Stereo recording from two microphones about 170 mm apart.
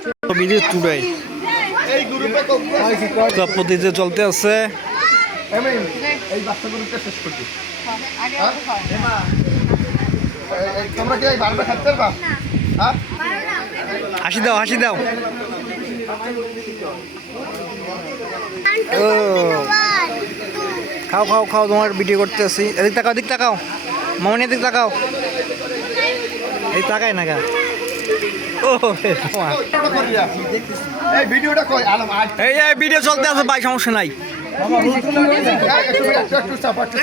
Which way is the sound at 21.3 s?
25° right (ahead or behind).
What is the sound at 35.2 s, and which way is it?
Speech, 70° left (ahead or behind).